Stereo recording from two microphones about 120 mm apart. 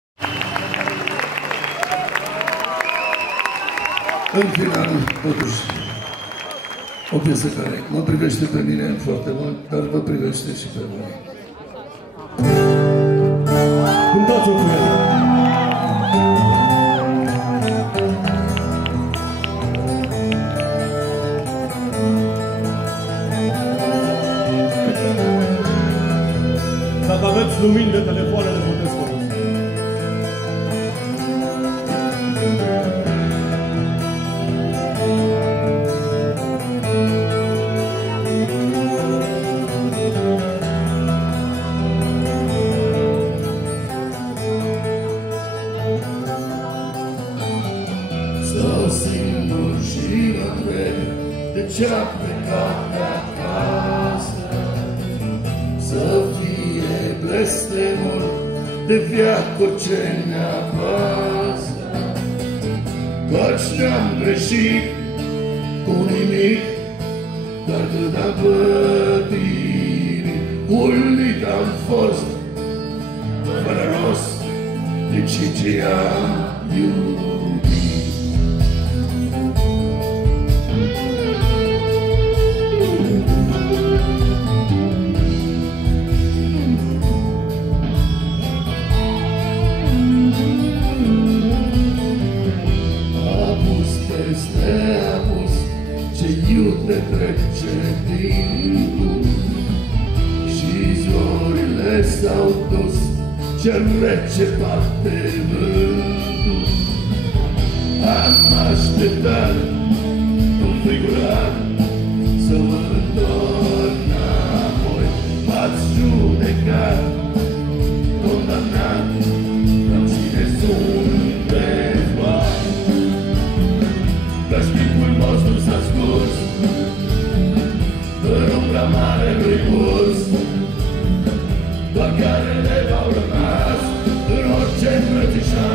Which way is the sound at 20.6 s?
20° left (ahead or behind).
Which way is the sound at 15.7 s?
55° right (ahead or behind).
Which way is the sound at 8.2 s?
30° left (ahead or behind).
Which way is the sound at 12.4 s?
25° left (ahead or behind).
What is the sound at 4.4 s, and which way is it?
A man's voice, 25° left (ahead or behind).